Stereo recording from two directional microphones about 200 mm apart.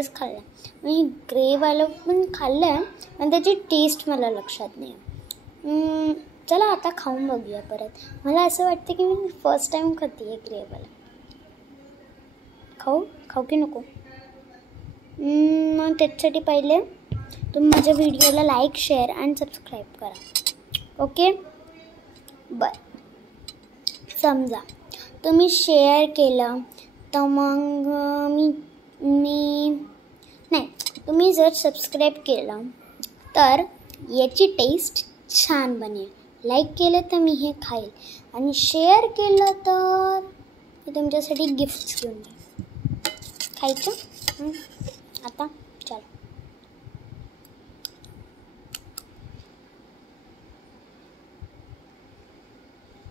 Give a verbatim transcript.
खाल्ला आणि ग्रेवालं पण खाल्लं आहे पण त्याची टेस्ट मला लक्षात नाही. चला आता खाऊन बघूया परत. मला असं वाटतं की मी फर्स्ट टाईम खाते आहे ग्रेवाला. खाऊ खाऊ की नको? मग त्याच्यासाठी पहिले तुम्ही माझ्या व्हिडिओला लाईक शेअर आणि सबस्क्राईब करा. ओके बरं. समजा तुम्ही शेअर केलं तर मग मी मी नाही तुम्ही जर सबस्क्राईब केलं तर याची टेस्ट छान बनेल. लाईक केलं तर मी हे खाईल आणि शेअर केलं तर मी तुमच्यासाठी गिफ्ट्स घेऊन येईल. खायचं आता चल.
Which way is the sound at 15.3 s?
15° left (ahead or behind).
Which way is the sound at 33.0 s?
30° left (ahead or behind).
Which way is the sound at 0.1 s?
10° left (ahead or behind).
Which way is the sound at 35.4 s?
10° left (ahead or behind).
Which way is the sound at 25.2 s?
10° left (ahead or behind).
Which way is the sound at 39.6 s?
20° left (ahead or behind).